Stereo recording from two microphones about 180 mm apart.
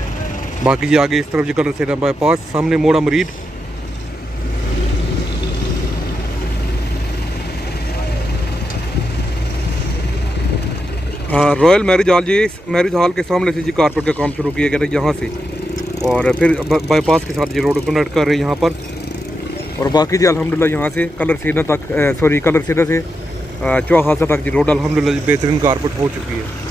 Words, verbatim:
बाकी जी आगे इस तरफ जी कलर सेरा बाईपास सामने मोड़ा मरीद। हाँ रॉयल मैरिज हॉल जी, मैरिज हॉल के सामने से जी कारपेट का काम शुरू किया गया था यहाँ से, और फिर बाईपास के साथ जी रोड कनेक्ट कर रहे हैं यहाँ पर। और बाकी जी अल्हम्दुलिल्लाह यहाँ से कलर सेना तक सॉरी कलर सेना से चौहासा तक जी रोड अल्हम्दुलिल्लाह बेहतरीन कारपेट हो चुकी है।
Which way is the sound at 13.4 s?
5° left (ahead or behind).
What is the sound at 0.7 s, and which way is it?
Speech, 5° right (ahead or behind).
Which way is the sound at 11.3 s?
5° left (ahead or behind).